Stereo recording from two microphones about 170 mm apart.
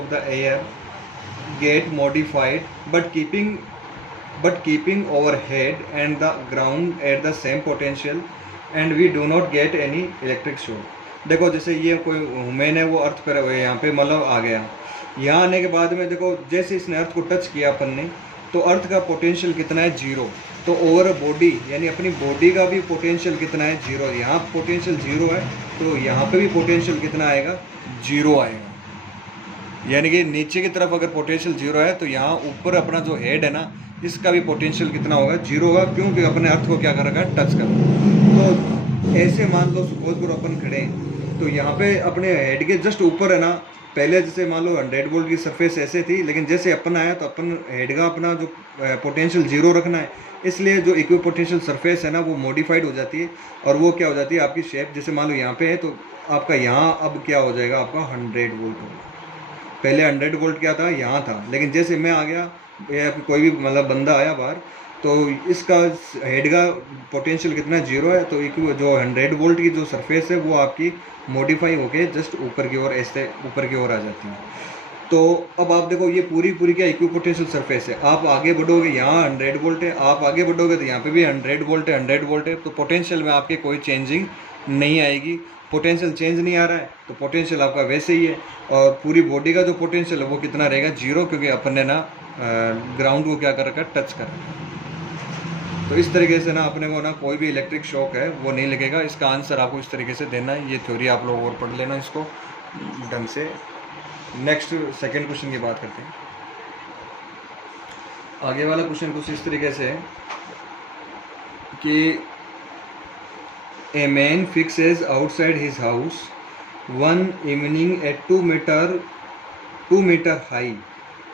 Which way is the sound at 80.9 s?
65° right (ahead or behind).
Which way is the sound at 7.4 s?
50° right (ahead or behind).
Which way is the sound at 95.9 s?
65° right (ahead or behind).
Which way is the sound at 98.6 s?
65° right (ahead or behind).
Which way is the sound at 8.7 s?
60° right (ahead or behind).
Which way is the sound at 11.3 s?
55° right (ahead or behind).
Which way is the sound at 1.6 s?
60° right (ahead or behind).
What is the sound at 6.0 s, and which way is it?
Speech, 70° right (ahead or behind).